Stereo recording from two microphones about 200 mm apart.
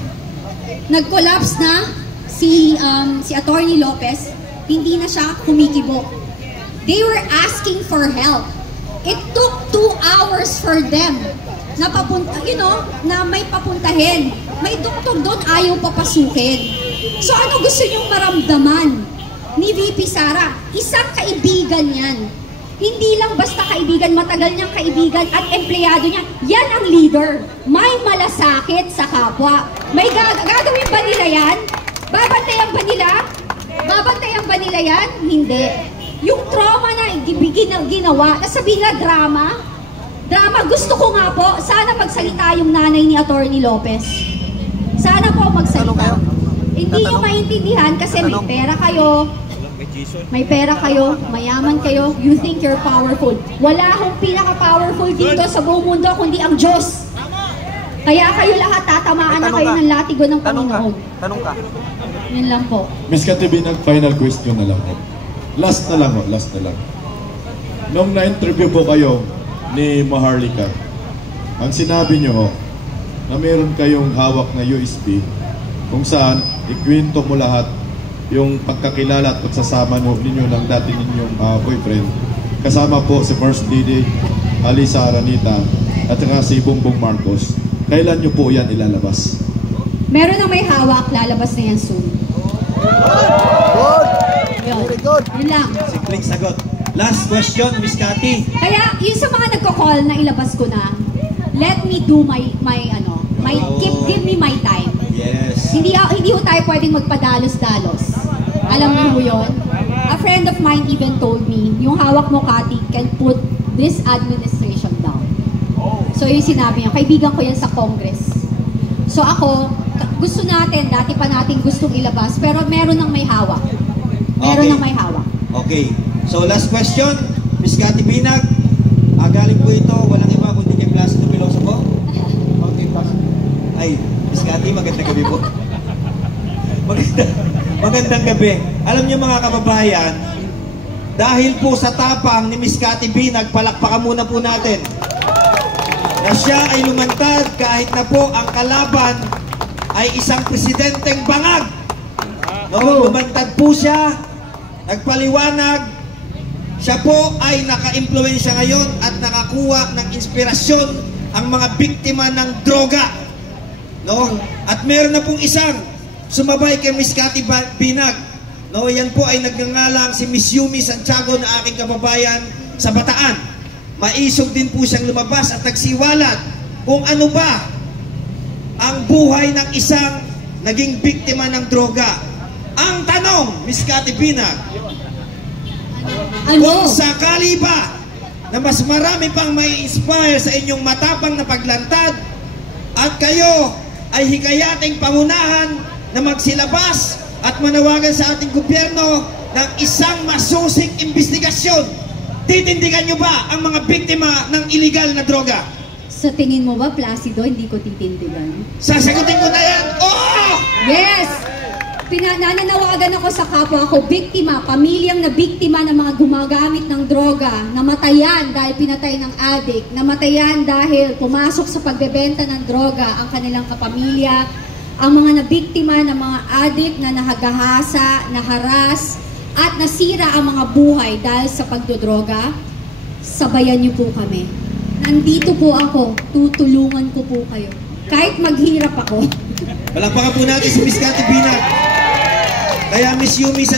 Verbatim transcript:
nag-collapse na si, um, si Attorney Lopez, hindi na siya kumikibo. They were asking for help. It took two hours for them na papunta, you know, na may papuntahin. May doktor doon, ayaw papasukin. So ano gusto niyong maramdaman ni V P Sara? Isang kaibigan yan. Hindi lang basta kaibigan, matagal niyang kaibigan at empleyado niya. Yan ang leader. May malasakit sa kapwa. May gag gagawin ba nila yan? Babantayan ba nila? Babantayan ba nila yan? Hindi. Yung trauma na ginawa, nasabihin nila drama. Drama, gusto ko nga po, sana magsalita yung nanay ni Attorney Lopez. Sana po magsalita. Hindi nyo maintindihan kasi may pera kayo, may pera kayo, mayaman kayo, you think you're powerful. Wala akong pinaka-powerful dito sa buong mundo kundi ang Diyos. Kaya kayo lahat tatamaan na kayo ng latigo ng Panginoon. Tanong ka. Yan lang po. Miz Katibi, nag-final question na lang po. Last na lang po, last na lang. Nung na-interview po kayo ni Maharlika, ang sinabi nyo na meron kayong hawak na U S B kung saan ikwento mo lahat yung pagkakilala at pagsasama ninyo ng dati ninyong uh, boyfriend. Kasama po si First Lady Alisa Aranita at saka si Bongbong Marcos. Kailan nyo po yan ilalabas? Meron na may hawak, lalabas na yan soon. Good! Very good! Yun lang. Simpleng sagot. Last question, Miz Cathy. Kaya, yung sa mga nagko-call na ilabas ko na, let me do my, my ano, my, oh. give, give me my time. Yes. Hindi, hindi ho tayo pwedeng magpadalos-dalos. Alam niyo ho yun? A friend of mine even told me, yung hawak mo, Cathy, can put this administration down. So yung sinabi niya, kaibigan ko yan sa Congress. So ako, gusto natin, dati pa natin gustong ilabas, pero meron nang may hawak. Meron okay. nang may hawak. Okay. So last question, Miz Cathy Binag. Ah, galing po ito, walang iba kundi kay Placido Piloso po. Ay, Miz Cathy, magandang gabi po. Magandang, magandang gabi. Alam niyo mga kababayan, dahil po sa tapang ni Miz Cathy Binag, palakpakan muna po natin na siya ay lumantad kahit na po ang kalaban ay isang presidenteng bangag. No, lumantad po siya, nagpaliwanag, siya po ay naka-impluwensya ngayon at nakakuha ng inspirasyon ang mga biktima ng droga. No? At meron na pong isang sumabay kay Miz Cathy Binag. No, yan po ay nagngangalang si Miss Yumi Santiago na aking kababayan sa Bataan. Maisog din po siyang lumabas at nagsiwalat kung ano ba ang buhay ng isang naging biktima ng droga. Ang tanong, Miz Cathy Binag, ano? Kung sakali ba na mas marami pang may inspire sa inyong matapang na paglantad at kayo ay hikayating pangunahan na magsilabas at manawagan sa ating gobyerno ng isang masusing investigasyon, titindigan nyo ba ang mga biktima ng illegal na droga? Sa tingin mo ba, Placido, hindi ko titindigan? Sasagutin ko na yan! Oh! Yes! Nananawagan ako sa kapwa ko, biktima, pamilyang na biktima ng mga gumagamit ng droga, namatayan dahil pinatay ng addict, namatayan dahil pumasok sa pagbebenta ng droga ang kanilang kapamilya, ang mga nabiktima ng mga addict na nahagahasa, naharas, at nasira ang mga buhay dahil sa pagdodroga. Sabayan niyo po kami. Nandito po ako, tutulungan ko po kayo. Kahit maghirap ako. Palakpakan po natin si Miz Cathy Binag. Kaya Miss Yumi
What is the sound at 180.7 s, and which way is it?
A man's voice, 10° right (ahead or behind).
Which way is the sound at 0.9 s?
40° left (ahead or behind).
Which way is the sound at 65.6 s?
30° left (ahead or behind).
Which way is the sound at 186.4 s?
40° left (ahead or behind).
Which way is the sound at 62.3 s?
35° left (ahead or behind).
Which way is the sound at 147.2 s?
30° left (ahead or behind).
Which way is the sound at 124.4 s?
30° left (ahead or behind).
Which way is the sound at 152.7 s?
30° left (ahead or behind).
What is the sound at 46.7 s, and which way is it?
A woman's voice, 35° left (ahead or behind).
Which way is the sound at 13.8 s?
40° left (ahead or behind).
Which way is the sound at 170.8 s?
40° left (ahead or behind).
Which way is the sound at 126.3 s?
30° left (ahead or behind).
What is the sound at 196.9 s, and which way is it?
A man's voice, 40° left (ahead or behind).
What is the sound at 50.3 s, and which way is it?
A woman's voice, 35° left (ahead or behind).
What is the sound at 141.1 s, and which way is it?
A woman's voice, 30° left (ahead or behind).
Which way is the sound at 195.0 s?
45° left (ahead or behind).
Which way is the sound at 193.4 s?
40° left (ahead or behind).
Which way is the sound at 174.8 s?
40° left (ahead or behind).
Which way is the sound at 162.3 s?
35° left (ahead or behind).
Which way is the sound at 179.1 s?
40° left (ahead or behind).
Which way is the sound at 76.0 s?
35° left (ahead or behind).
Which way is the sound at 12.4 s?
40° left (ahead or behind).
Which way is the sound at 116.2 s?
25° left (ahead or behind).